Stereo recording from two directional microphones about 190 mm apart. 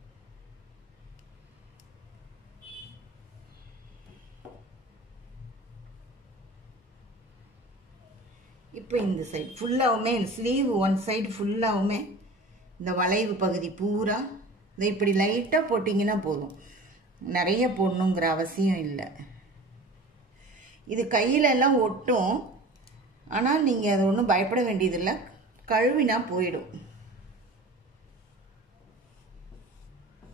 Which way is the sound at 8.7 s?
35° right (ahead or behind).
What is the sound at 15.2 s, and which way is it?
Speech, 45° right (ahead or behind).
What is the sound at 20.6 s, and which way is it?
A woman's voice, 40° right (ahead or behind).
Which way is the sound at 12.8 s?
45° right (ahead or behind).